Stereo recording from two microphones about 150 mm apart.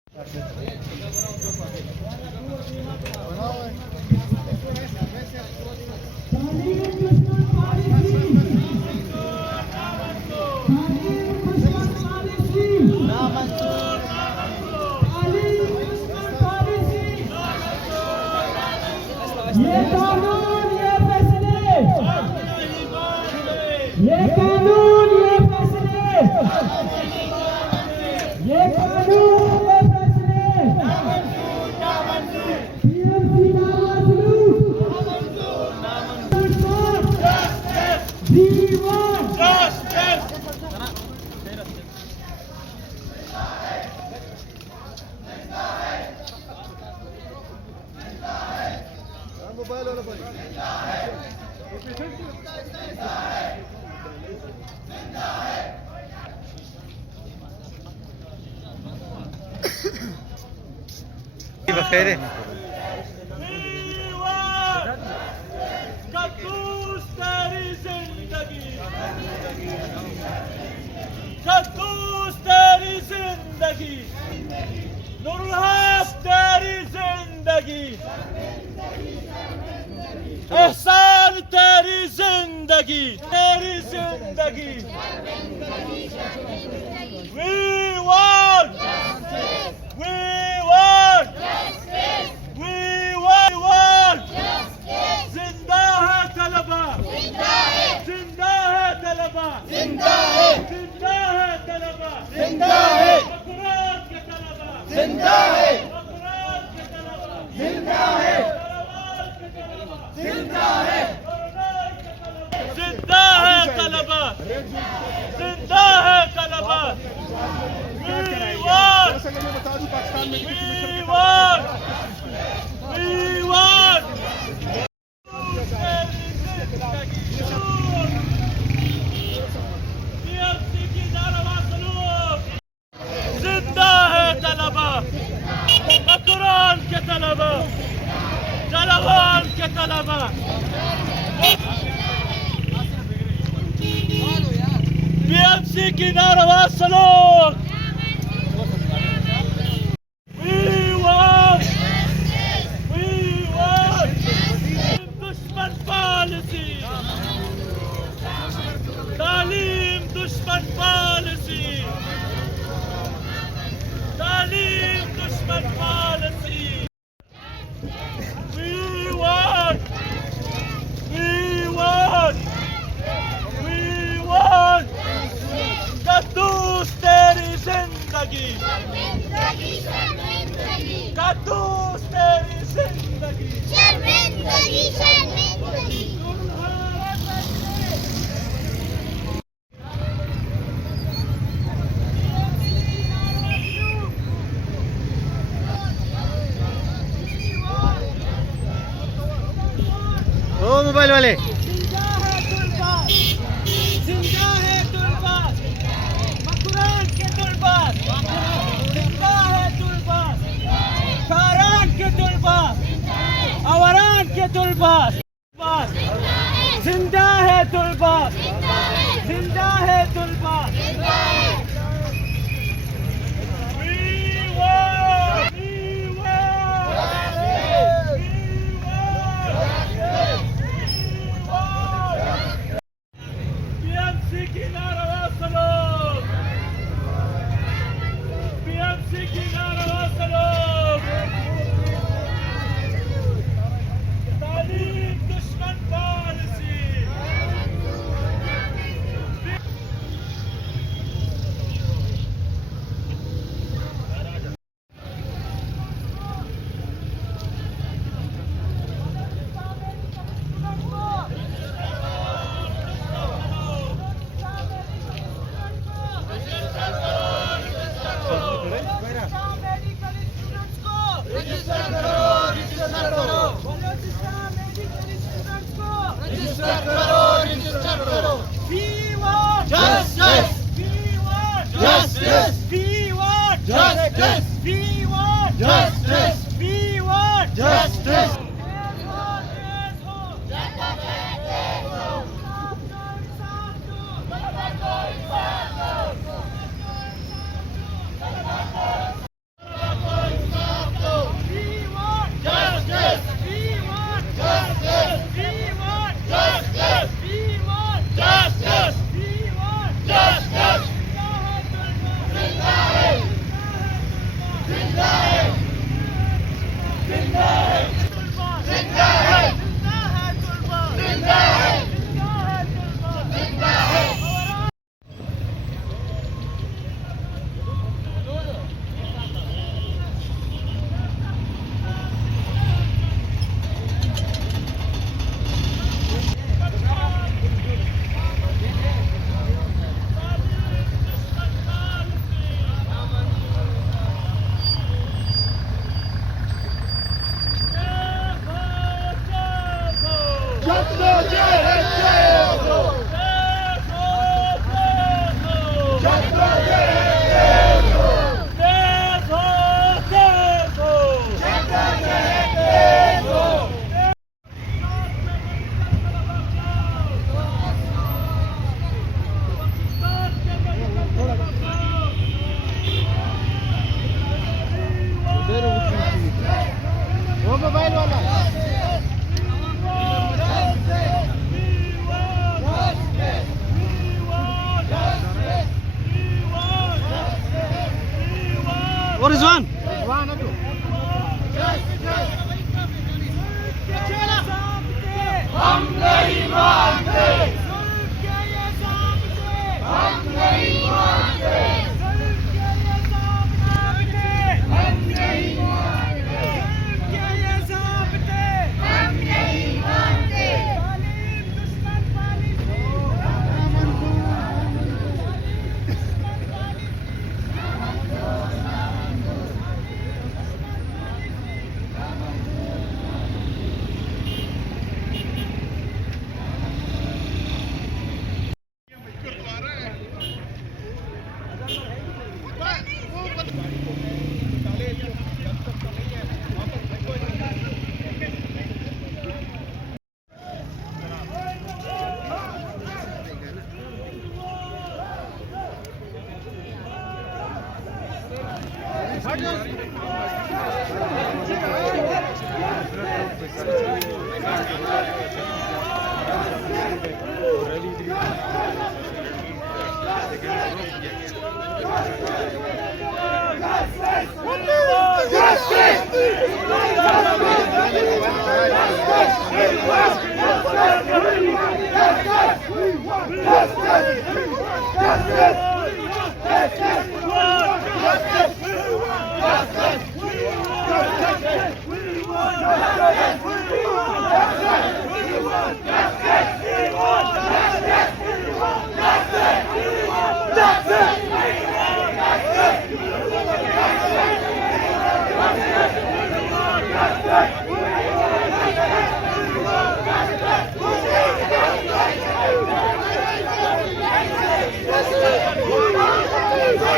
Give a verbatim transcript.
ये कानून ये फैसले ये कानून ये फैसले ये कानून ये फैसले टीएमसी मोबाइल वाला भाई बखैर है कद्दूस तेरी जिंदगी कद्दूस तेरी जिंदगी नूरुल हक तेरी जिंदगी एहसान तेरी जिंदगी तेरी जिंदगी We want justice. We want justice. We want, we want justice. जिंदा है तलबा जिंदा है जिंदा है तलबा जिंदा है जिंदा है तलबा जिंदा है मकरार के तलबा जिंदा है मकरार के तलबा जिंदा है जिंदा है जिंदा है तलबा जिंदा है तलबा We want We want We want TMC की नारावा सलूक जिंदा है तलबा मकरान के तलबा जलावान के तलबा टीएमसी की नारवा सलूक We want We want दुश्मन पॉलिसी तालीम दुश्मन पॉलिसी तालीम दुश्मन policy We want We want We want कद्दूस तेरी जिंदगी कद्दूस तेरी जिंदगी शर्मिंदगी शर्मिंदगी ओ मोबाइल वाले जिंदा है तुलबा जिंदा है तुलबा मकरान के तुलबा जिंदा है तुलबा खारान के तुलबा अवरान के तुलबा जिंदा है तुलबा जिंदा है तुलबा We want We want TMC की नारवा सलूक टीएमसी की नारवा सलूक तालीम दुश्मन policy What is one? One or two? हम नहीं मानते, हम नहीं मानते, हम नहीं मानते, हम नहीं मानते,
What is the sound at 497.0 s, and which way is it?
Battle cry, centre (ahead or behind).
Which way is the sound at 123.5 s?
20° right (ahead or behind).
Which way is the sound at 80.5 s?
25° left (ahead or behind).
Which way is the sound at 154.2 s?
55° left (ahead or behind).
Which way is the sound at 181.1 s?
40° left (ahead or behind).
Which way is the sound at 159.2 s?
Centre (ahead or behind).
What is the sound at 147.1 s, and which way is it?
Speech, 30° left (ahead or behind).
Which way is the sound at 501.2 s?
Centre (ahead or behind).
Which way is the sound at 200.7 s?
5° left (ahead or behind).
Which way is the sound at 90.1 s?
65° left (ahead or behind).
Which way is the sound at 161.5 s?
Centre (ahead or behind).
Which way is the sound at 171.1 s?
5° left (ahead or behind).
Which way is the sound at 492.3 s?
20° left (ahead or behind).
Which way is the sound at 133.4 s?
Centre (ahead or behind).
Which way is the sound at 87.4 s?
55° left (ahead or behind).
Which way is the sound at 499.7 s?
20° left (ahead or behind).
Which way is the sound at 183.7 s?
20° left (ahead or behind).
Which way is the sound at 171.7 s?
10° left (ahead or behind).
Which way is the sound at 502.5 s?
30° left (ahead or behind).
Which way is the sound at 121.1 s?
Centre (ahead or behind).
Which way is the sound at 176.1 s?
15° left (ahead or behind).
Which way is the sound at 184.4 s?
30° left (ahead or behind).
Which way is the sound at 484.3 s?
25° left (ahead or behind).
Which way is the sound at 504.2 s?
20° left (ahead or behind).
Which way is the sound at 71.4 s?
15° right (ahead or behind).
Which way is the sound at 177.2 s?
20° left (ahead or behind).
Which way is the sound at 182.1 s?
55° left (ahead or behind).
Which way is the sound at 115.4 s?
10° right (ahead or behind).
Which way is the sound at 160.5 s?
Centre (ahead or behind).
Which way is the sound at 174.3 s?
5° left (ahead or behind).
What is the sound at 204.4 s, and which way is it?
Vehicle, 35° right (ahead or behind).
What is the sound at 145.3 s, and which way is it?
Speech, 35° left (ahead or behind).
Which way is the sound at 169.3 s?
Centre (ahead or behind).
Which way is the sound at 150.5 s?
25° right (ahead or behind).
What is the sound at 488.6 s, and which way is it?
Battle cry, 25° left (ahead or behind).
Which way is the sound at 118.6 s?
5° right (ahead or behind).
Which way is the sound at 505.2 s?
Centre (ahead or behind).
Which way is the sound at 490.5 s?
Centre (ahead or behind).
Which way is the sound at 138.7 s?
Centre (ahead or behind).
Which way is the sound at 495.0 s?
25° left (ahead or behind).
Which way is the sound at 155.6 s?
Centre (ahead or behind).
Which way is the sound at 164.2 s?
5° right (ahead or behind).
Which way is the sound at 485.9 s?
55° left (ahead or behind).